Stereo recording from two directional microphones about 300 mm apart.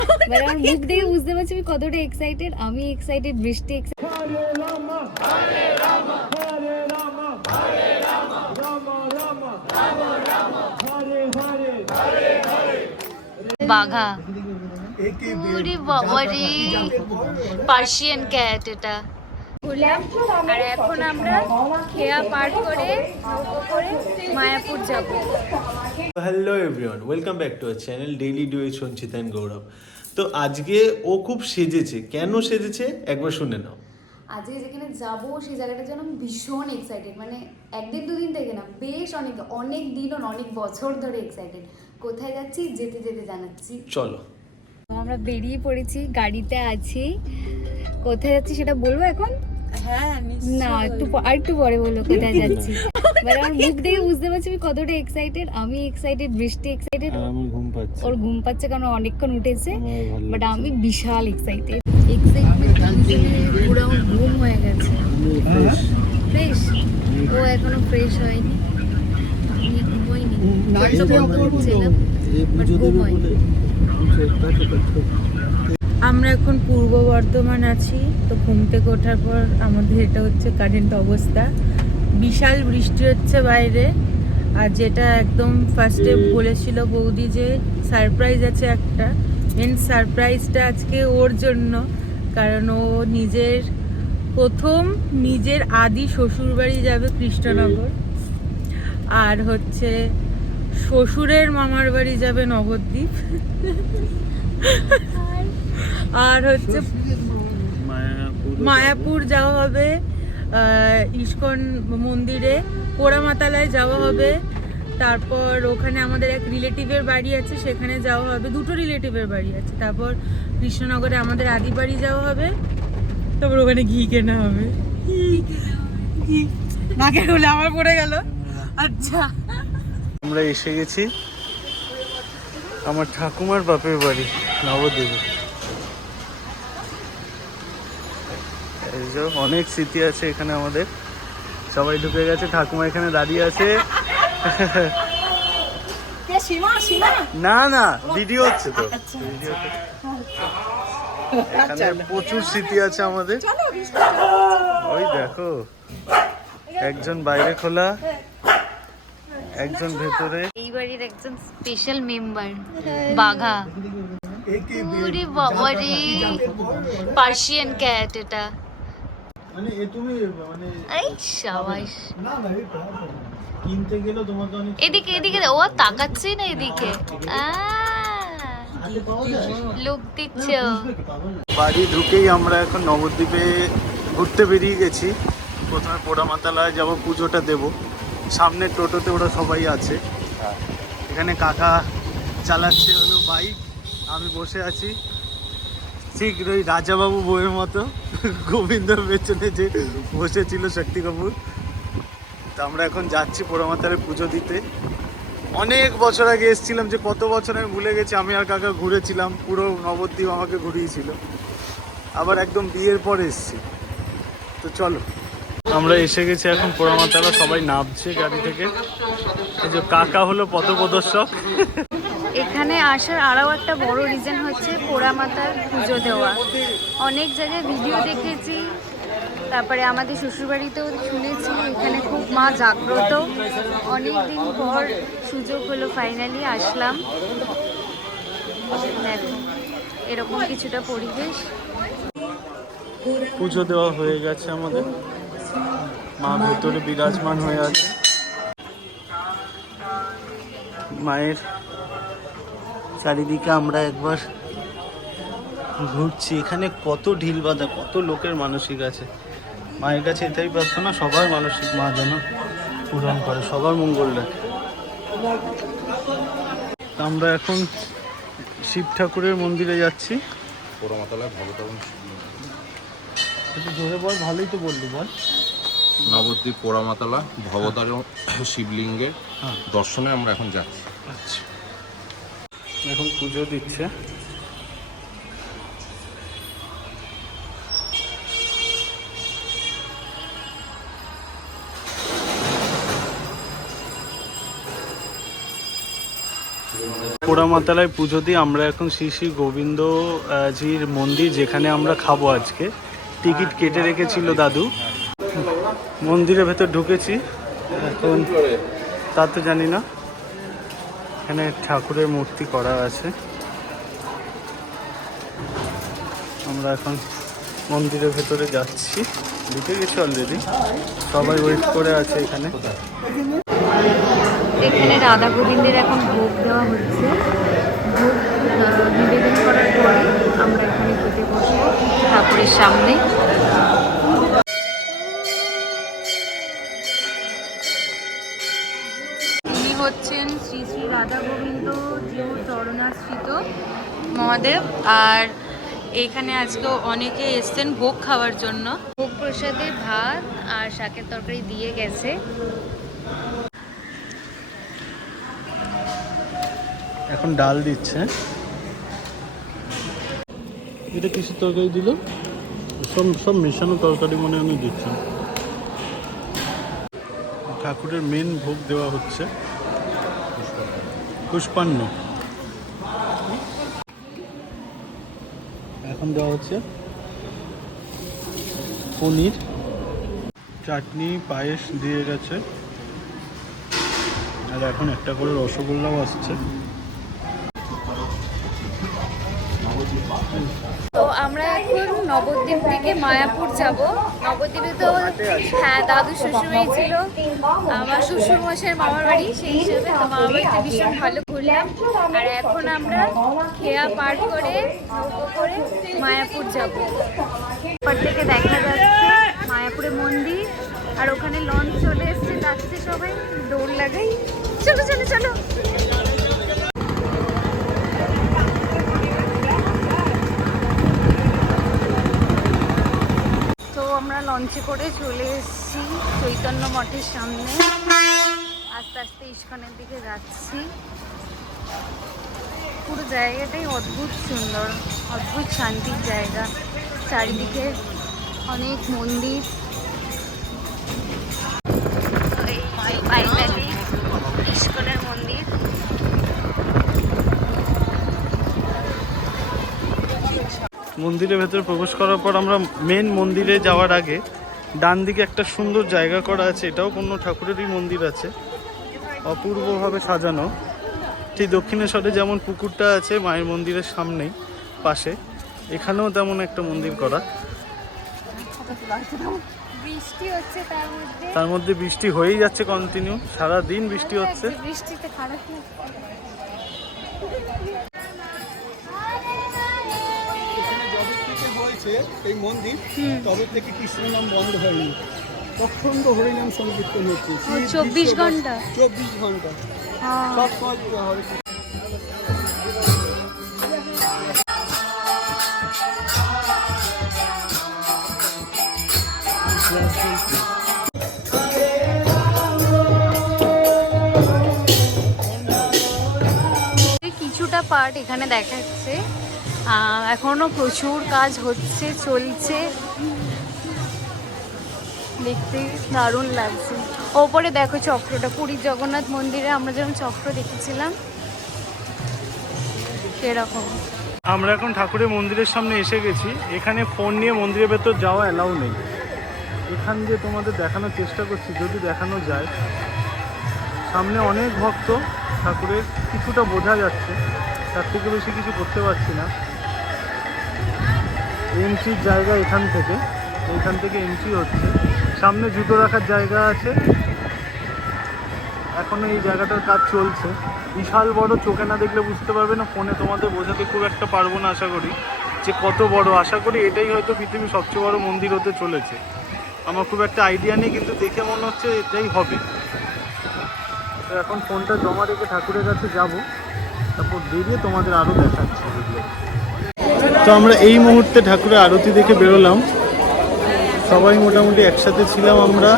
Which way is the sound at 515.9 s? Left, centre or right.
Centre.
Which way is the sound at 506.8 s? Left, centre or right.
Right.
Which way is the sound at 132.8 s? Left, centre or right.
Centre.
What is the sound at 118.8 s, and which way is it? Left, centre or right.
Speech, right.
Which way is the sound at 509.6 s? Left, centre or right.
Centre.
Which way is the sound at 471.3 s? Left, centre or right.
Centre.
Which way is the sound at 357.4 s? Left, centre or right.
Centre.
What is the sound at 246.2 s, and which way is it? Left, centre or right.
Speech, centre.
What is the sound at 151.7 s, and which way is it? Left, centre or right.
Speech, centre.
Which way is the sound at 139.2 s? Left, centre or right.
Centre.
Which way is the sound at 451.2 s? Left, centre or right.
Centre.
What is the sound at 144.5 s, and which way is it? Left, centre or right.
Speech, centre.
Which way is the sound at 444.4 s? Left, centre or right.
Centre.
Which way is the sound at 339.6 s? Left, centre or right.
Centre.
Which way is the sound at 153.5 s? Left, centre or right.
Right.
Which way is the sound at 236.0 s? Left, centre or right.
Centre.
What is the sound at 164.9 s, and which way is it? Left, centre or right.
Speech, centre.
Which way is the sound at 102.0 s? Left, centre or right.
Centre.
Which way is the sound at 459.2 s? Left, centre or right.
Centre.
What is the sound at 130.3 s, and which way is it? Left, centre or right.
Speech, centre.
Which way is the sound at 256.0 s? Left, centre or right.
Centre.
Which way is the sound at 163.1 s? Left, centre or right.
Centre.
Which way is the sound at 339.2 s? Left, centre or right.
Centre.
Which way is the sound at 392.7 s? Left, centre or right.
Centre.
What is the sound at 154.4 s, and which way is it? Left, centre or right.
Speech, centre.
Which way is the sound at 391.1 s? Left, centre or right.
Centre.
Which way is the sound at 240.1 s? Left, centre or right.
Centre.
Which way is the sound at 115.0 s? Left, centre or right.
Centre.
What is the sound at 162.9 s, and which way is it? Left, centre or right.
A woman's voice, right.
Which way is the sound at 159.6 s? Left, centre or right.
Centre.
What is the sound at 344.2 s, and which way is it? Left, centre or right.
A woman's voice, centre.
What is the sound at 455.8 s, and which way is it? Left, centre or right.
Speech, centre.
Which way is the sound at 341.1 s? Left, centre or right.
Centre.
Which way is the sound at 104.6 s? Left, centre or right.
Centre.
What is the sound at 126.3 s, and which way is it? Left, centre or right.
Speech, centre.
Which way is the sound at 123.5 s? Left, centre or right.
Right.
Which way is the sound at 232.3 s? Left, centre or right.
Centre.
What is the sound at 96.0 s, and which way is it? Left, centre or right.
Speech, centre.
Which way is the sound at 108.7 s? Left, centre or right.
Centre.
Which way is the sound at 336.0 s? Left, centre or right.
Centre.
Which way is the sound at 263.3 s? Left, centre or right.
Centre.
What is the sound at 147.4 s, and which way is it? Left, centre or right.
Speech, centre.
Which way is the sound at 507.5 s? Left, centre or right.
Centre.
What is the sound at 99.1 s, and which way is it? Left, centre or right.
Speech, centre.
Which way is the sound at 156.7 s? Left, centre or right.
Centre.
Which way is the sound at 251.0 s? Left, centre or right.
Centre.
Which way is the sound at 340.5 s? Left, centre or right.
Right.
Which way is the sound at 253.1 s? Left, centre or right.
Centre.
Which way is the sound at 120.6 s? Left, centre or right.
Centre.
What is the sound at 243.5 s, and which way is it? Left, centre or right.
Speech, centre.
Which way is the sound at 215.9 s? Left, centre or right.
Centre.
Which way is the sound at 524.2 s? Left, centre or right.
Centre.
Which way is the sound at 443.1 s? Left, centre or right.
Centre.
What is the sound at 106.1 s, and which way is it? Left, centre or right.
Speech, centre.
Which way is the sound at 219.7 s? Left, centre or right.
Centre.